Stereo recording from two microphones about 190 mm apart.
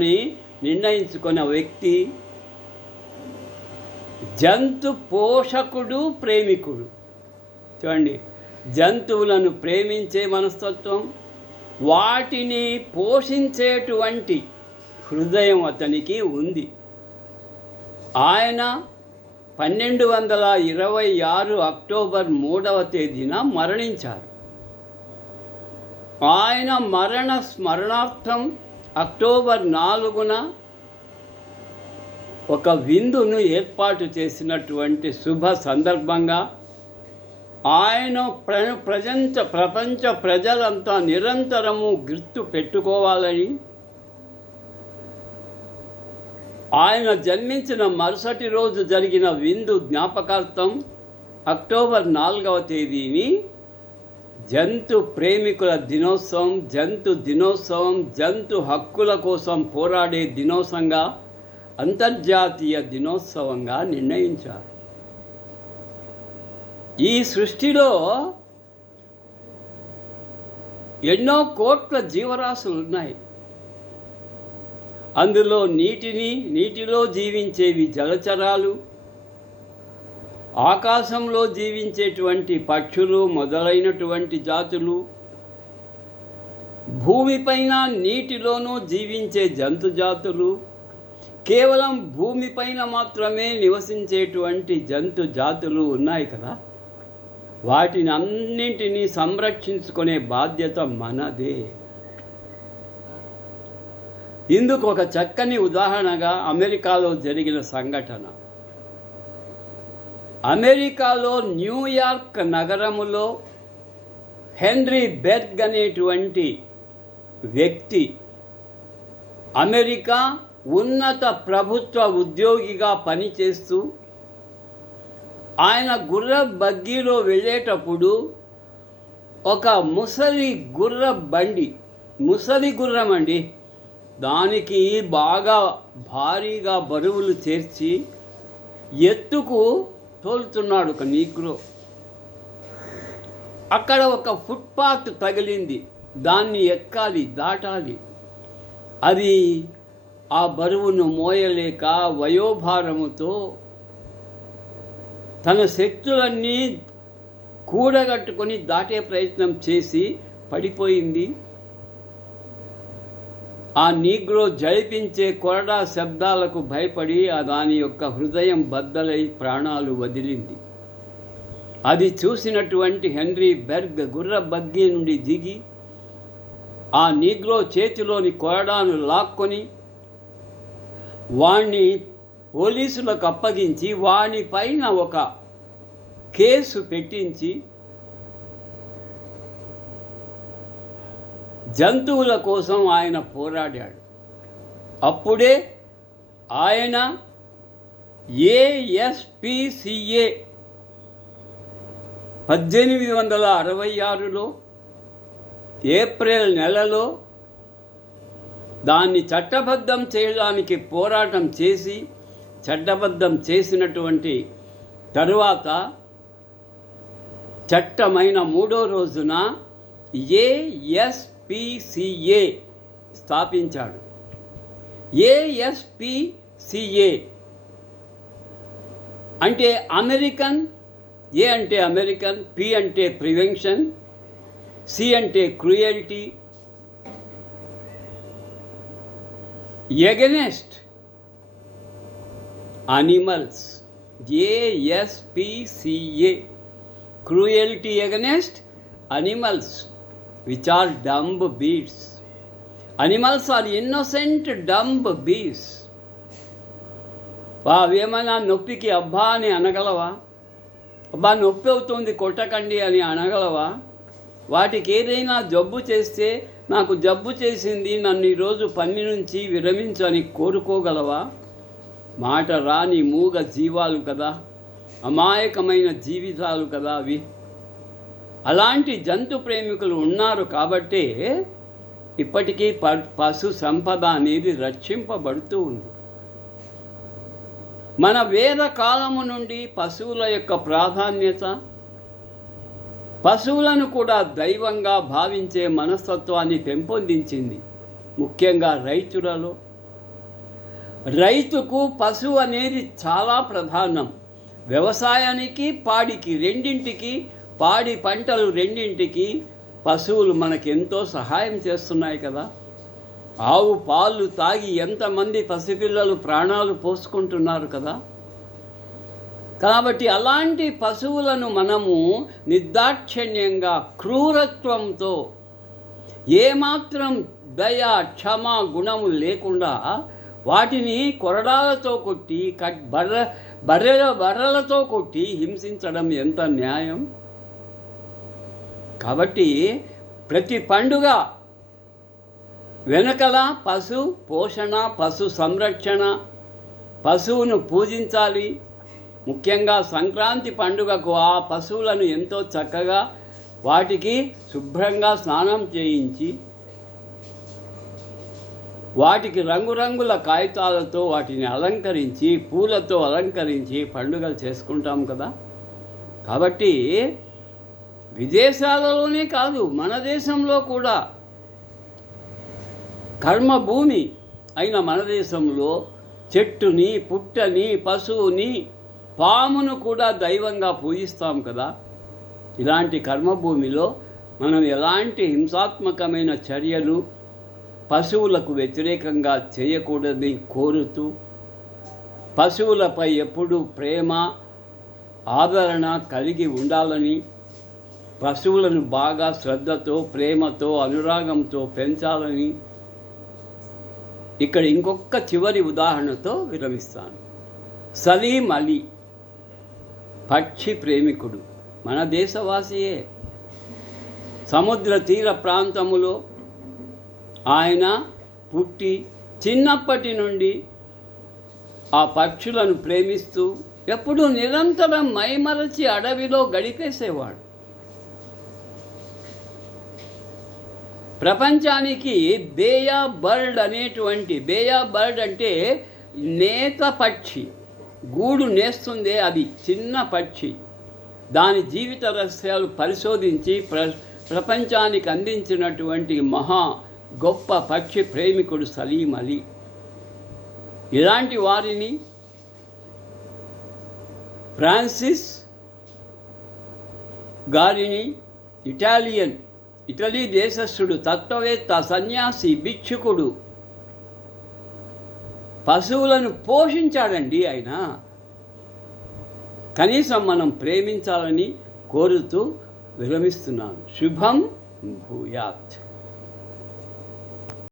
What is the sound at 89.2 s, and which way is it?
Speech, 35° left (ahead or behind).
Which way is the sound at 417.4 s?
5° left (ahead or behind).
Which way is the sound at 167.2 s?
5° left (ahead or behind).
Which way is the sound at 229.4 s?
5° left (ahead or behind).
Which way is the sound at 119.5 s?
5° left (ahead or behind).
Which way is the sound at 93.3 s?
35° left (ahead or behind).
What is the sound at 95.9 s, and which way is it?
Speech, 10° left (ahead or behind).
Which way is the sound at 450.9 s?
5° left (ahead or behind).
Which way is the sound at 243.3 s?
35° left (ahead or behind).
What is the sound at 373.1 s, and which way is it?
A man's voice, 5° left (ahead or behind).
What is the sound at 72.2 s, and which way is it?
A man's voice, 5° left (ahead or behind).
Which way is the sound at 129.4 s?
10° left (ahead or behind).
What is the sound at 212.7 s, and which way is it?
Speech, 5° left (ahead or behind).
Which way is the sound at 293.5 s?
5° left (ahead or behind).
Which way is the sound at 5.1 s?
5° left (ahead or behind).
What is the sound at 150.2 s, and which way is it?
A man's voice, 5° left (ahead or behind).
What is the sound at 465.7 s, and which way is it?
Speech, 5° left (ahead or behind).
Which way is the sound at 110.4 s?
5° left (ahead or behind).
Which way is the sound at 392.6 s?
5° left (ahead or behind).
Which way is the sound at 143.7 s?
10° left (ahead or behind).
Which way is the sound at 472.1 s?
35° left (ahead or behind).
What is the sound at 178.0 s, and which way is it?
Speech, 5° left (ahead or behind).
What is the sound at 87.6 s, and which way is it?
A man's voice, 5° left (ahead or behind).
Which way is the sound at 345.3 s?
5° left (ahead or behind).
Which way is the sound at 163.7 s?
5° left (ahead or behind).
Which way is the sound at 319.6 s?
5° left (ahead or behind).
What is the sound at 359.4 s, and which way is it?
A man's voice, 5° left (ahead or behind).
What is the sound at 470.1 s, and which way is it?
Speech, 5° left (ahead or behind).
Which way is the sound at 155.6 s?
5° left (ahead or behind).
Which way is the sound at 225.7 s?
35° left (ahead or behind).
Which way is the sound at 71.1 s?
35° left (ahead or behind).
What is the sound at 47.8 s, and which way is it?
Speech, 5° left (ahead or behind).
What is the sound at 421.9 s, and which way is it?
A man's voice, 5° left (ahead or behind).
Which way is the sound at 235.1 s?
5° left (ahead or behind).